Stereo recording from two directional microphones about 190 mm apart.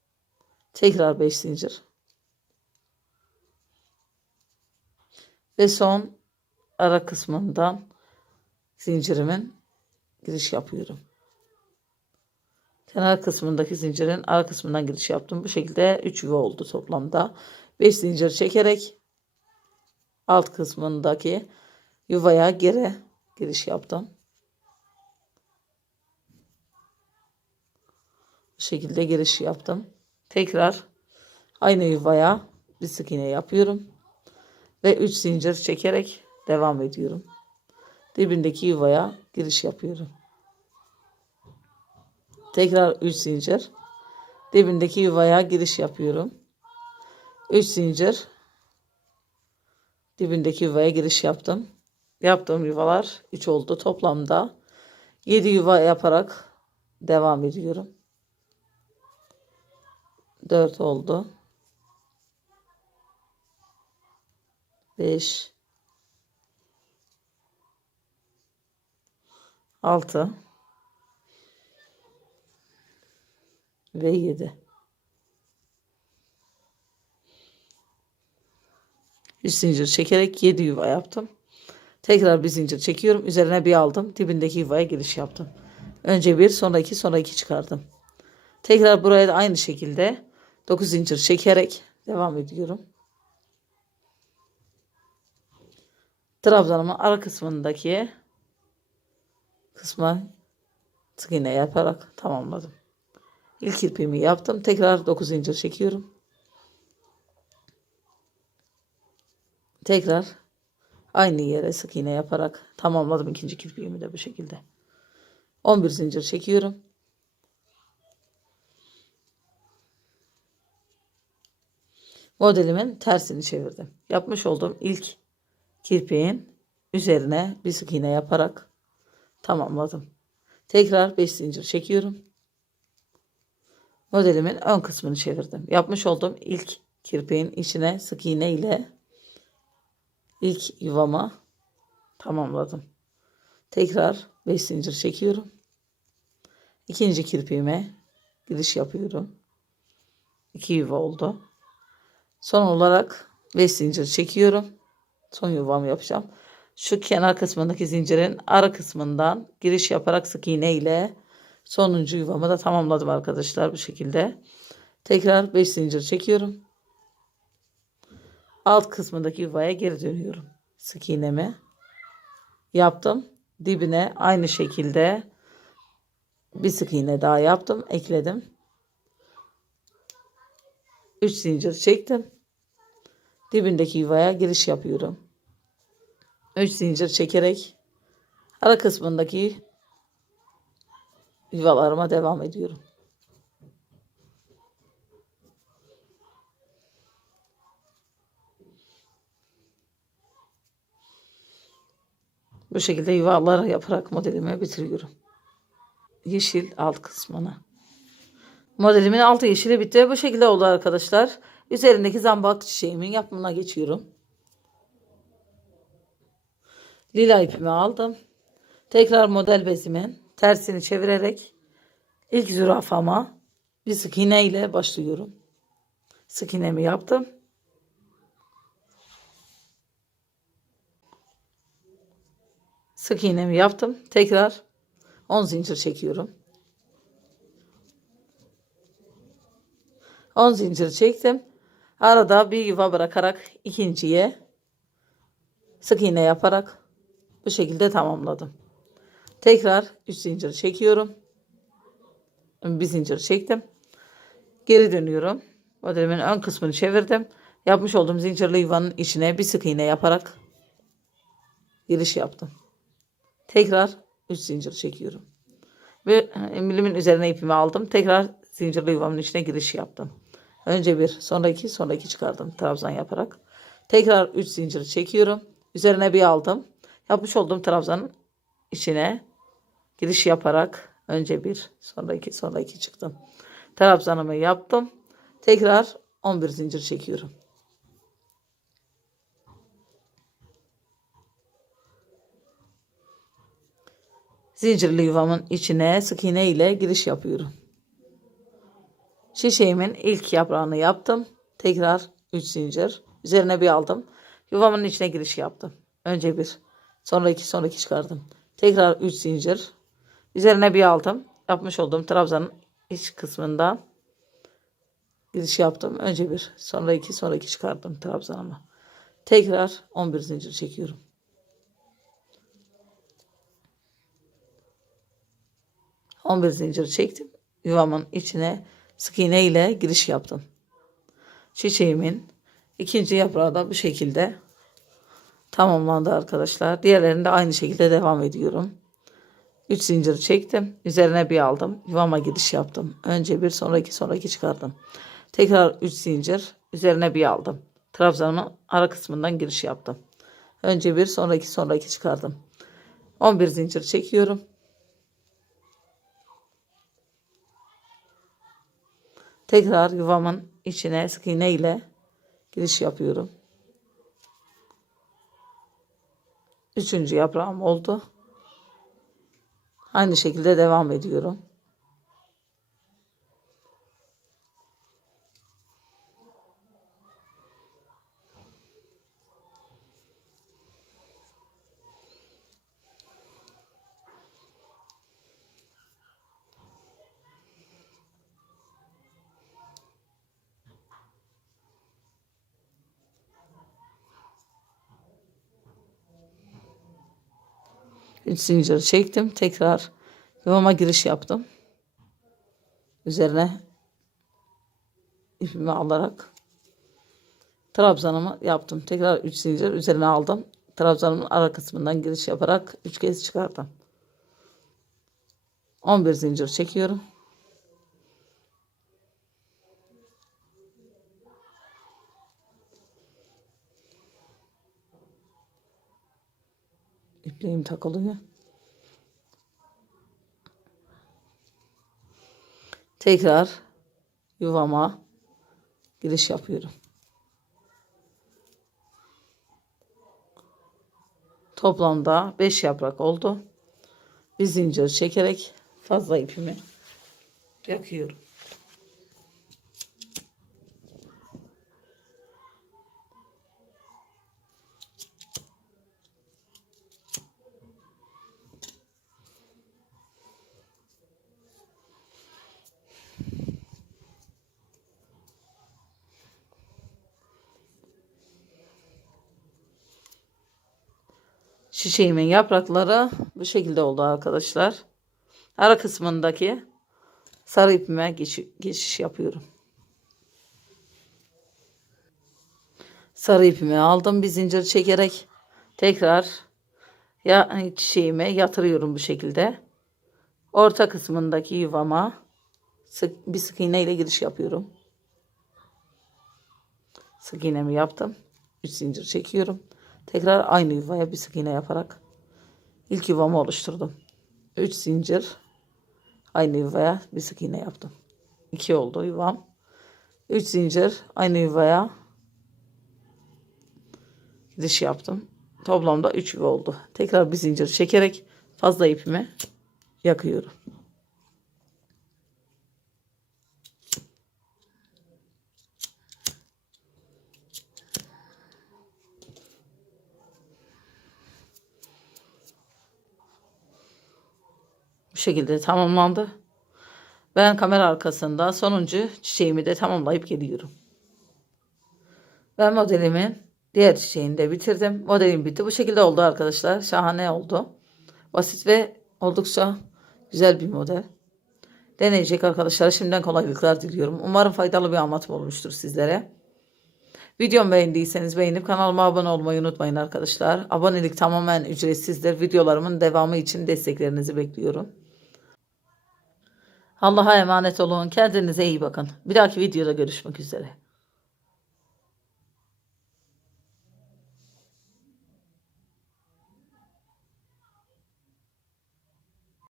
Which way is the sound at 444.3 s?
25° right (ahead or behind).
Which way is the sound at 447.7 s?
45° right (ahead or behind).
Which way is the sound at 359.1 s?
20° right (ahead or behind).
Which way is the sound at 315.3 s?
20° right (ahead or behind).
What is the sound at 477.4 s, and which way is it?
Speech, 15° right (ahead or behind).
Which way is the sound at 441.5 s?
25° right (ahead or behind).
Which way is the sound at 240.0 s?
20° right (ahead or behind).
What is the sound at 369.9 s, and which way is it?
A woman's voice, 20° right (ahead or behind).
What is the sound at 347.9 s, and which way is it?
Speech, 5° right (ahead or behind).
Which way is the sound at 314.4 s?
20° right (ahead or behind).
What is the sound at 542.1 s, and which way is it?
Speech, 10° right (ahead or behind).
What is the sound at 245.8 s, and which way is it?
A woman's voice, 20° right (ahead or behind).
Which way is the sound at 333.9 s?
20° right (ahead or behind).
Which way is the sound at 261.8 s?
20° right (ahead or behind).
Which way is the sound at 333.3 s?
30° right (ahead or behind).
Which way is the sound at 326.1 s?
20° right (ahead or behind).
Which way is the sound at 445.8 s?
35° right (ahead or behind).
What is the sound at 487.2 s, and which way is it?
Speech, 5° right (ahead or behind).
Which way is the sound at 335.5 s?
20° right (ahead or behind).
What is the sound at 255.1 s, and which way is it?
Speech, 5° right (ahead or behind).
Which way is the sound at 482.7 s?
5° right (ahead or behind).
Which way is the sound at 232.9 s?
5° right (ahead or behind).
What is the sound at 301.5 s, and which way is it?
Speech, 15° right (ahead or behind).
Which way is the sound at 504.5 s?
20° right (ahead or behind).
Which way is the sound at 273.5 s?
20° right (ahead or behind).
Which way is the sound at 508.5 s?
5° right (ahead or behind).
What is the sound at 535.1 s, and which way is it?
Speech, 5° right (ahead or behind).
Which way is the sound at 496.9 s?
15° right (ahead or behind).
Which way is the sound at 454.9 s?
5° right (ahead or behind).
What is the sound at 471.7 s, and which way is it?
Speech, 5° right (ahead or behind).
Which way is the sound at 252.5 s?
20° right (ahead or behind).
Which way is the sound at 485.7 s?
5° right (ahead or behind).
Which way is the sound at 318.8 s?
20° right (ahead or behind).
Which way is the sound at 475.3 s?
5° right (ahead or behind).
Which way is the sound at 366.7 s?
20° right (ahead or behind).